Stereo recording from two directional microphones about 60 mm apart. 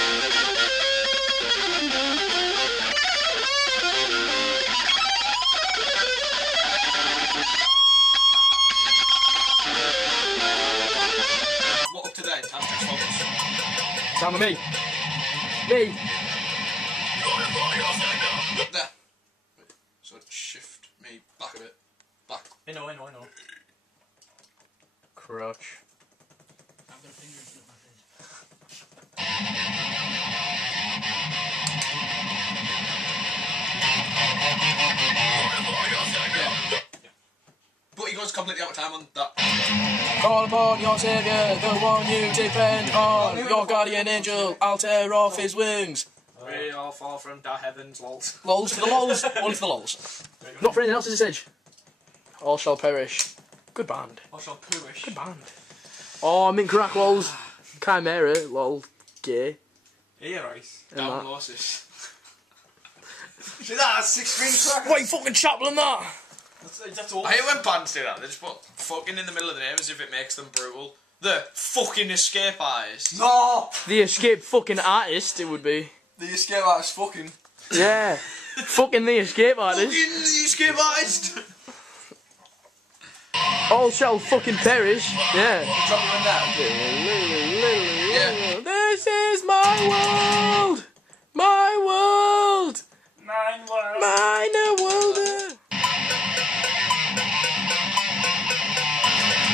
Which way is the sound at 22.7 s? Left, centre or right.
Centre.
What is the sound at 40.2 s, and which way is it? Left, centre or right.
Speech, centre.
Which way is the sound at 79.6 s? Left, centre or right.
Centre.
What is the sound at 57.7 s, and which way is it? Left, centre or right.
Speech, right.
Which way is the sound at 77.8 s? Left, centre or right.
Right.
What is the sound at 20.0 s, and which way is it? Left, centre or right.
Speech, centre.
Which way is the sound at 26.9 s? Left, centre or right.
Centre.